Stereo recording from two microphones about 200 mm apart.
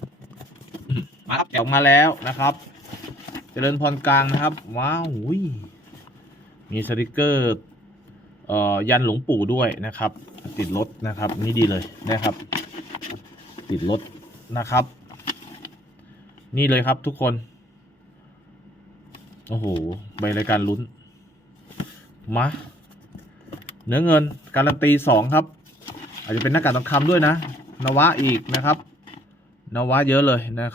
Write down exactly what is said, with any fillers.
มาครับแกะออกมาแล้วนะครับเจริญพรกลางนะครับว้าวมีสติกเกอร์เอ่อยันหลวงปู่ด้วยนะครับติดรถนะครับนี่ดีเลยนะครับติดรถนะครับนี่เลยครับทุกคนโอ้โหใบรายการลุ้นมาเนื้อเงินการันตีสองครับอาจจะเป็นหน้ากากทองคำด้วยนะนวะอีกนะครับนวะเยอะเลยนะครับ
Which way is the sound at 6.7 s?
10° left (ahead or behind).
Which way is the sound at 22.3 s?
5° left (ahead or behind).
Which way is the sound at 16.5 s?
10° left (ahead or behind).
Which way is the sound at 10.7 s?
15° left (ahead or behind).